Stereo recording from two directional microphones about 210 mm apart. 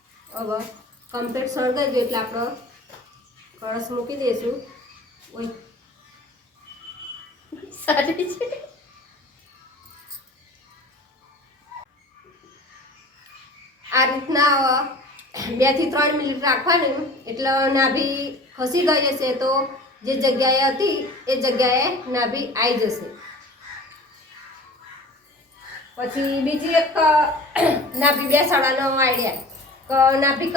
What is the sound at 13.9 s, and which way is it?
A woman's voice, 15° right (ahead or behind).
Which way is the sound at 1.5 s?
15° right (ahead or behind).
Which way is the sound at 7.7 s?
5° left (ahead or behind).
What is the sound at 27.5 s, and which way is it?
A woman's voice, 5° right (ahead or behind).